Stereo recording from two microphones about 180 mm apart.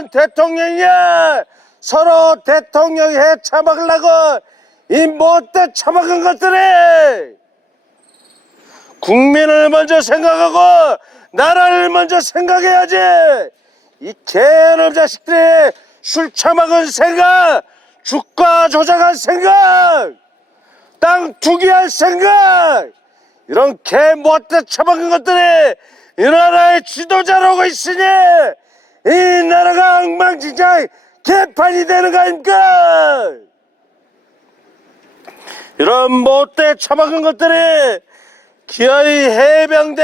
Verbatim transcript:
대통령이야. 서로 대통령 해 처먹으려고 이 못돼 처먹은 것들이 국민을 먼저 생각하고 나라를 먼저 생각해야지. 이 개놈 자식들이 술 처먹은 생각, 주가 조작한 생각, 땅 투기할 생각, 이런 개 못돼 처먹은 것들이 이 나라의 지도자로 오고 있으니 이 나라가 엉망진창 개판이 되는 거 아닙니까? 이런 못돼 처먹은 것들이 기어이 해병대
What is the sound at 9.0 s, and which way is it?
A man's voice, centre (ahead or behind).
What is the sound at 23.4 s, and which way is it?
A man's voice, 10° right (ahead or behind).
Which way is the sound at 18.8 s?
15° right (ahead or behind).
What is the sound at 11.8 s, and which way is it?
Speech, 15° right (ahead or behind).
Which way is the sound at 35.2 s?
10° right (ahead or behind).